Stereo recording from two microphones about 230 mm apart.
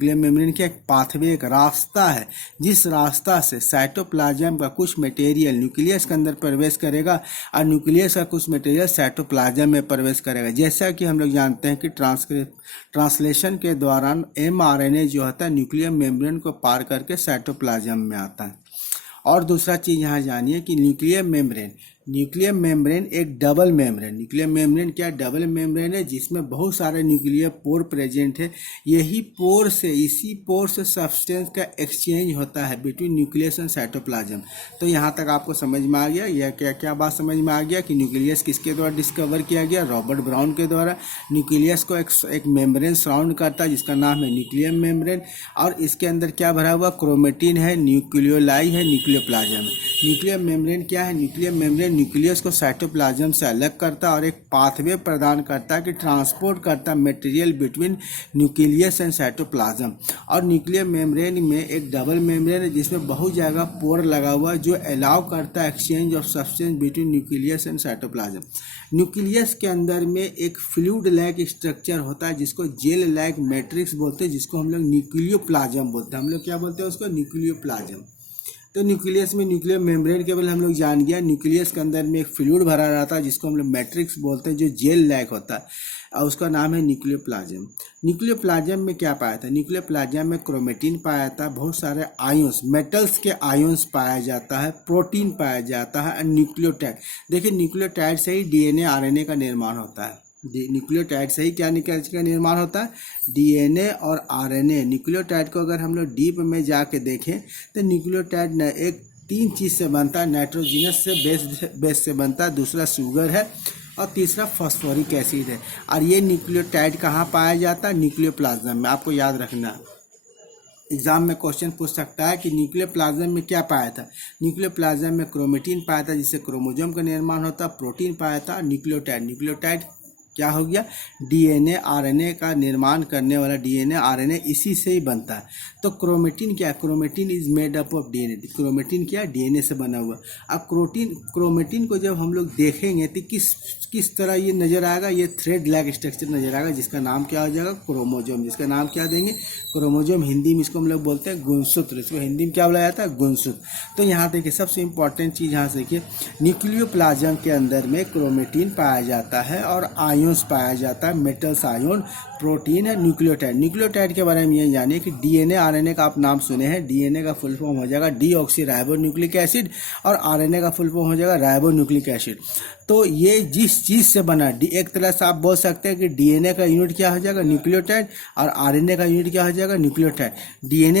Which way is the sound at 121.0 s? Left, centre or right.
Left.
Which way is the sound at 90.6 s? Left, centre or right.
Left.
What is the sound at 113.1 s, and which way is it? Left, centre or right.
Speech, left.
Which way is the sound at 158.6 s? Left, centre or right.
Left.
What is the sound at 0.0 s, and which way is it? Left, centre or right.
Speech, left.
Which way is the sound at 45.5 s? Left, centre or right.
Left.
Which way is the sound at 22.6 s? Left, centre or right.
Left.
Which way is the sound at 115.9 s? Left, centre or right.
Left.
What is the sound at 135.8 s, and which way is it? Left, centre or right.
Speech, left.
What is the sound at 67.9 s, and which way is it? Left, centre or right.
Speech, left.